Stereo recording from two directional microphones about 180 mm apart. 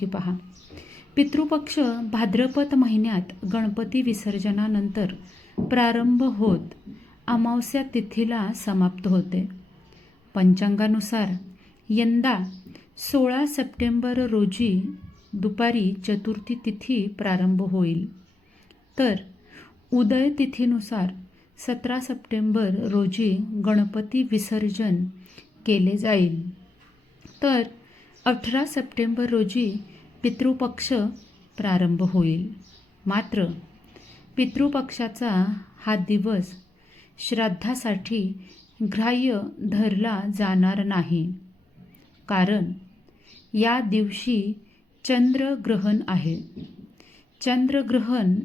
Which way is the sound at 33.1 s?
10° left (ahead or behind).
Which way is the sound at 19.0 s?
10° left (ahead or behind).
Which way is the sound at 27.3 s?
15° left (ahead or behind).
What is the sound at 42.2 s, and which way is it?
A woman's voice, 10° left (ahead or behind).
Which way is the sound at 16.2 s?
10° left (ahead or behind).